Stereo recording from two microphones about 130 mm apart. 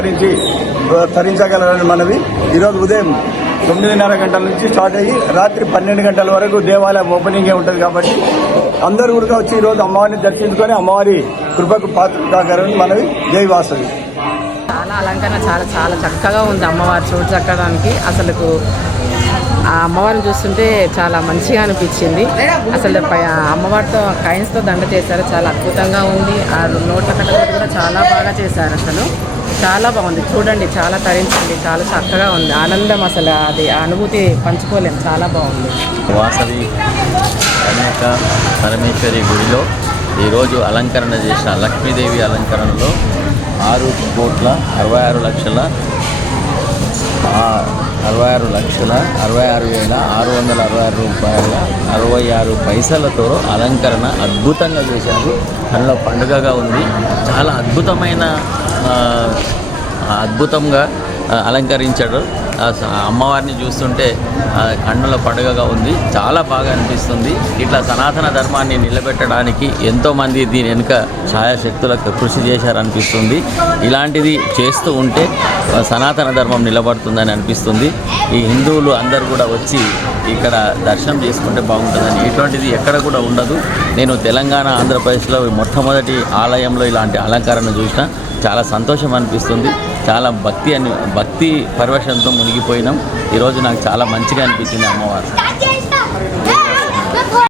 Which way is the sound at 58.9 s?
5° left (ahead or behind).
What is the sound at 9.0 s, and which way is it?
A man's voice, 20° left (ahead or behind).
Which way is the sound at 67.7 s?
5° left (ahead or behind).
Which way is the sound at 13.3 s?
20° left (ahead or behind).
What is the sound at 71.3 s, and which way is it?
Speech, 15° right (ahead or behind).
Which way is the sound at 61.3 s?
10° right (ahead or behind).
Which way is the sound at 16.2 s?
Centre (ahead or behind).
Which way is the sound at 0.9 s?
20° left (ahead or behind).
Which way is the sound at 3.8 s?
10° left (ahead or behind).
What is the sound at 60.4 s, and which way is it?
Speech, 10° left (ahead or behind).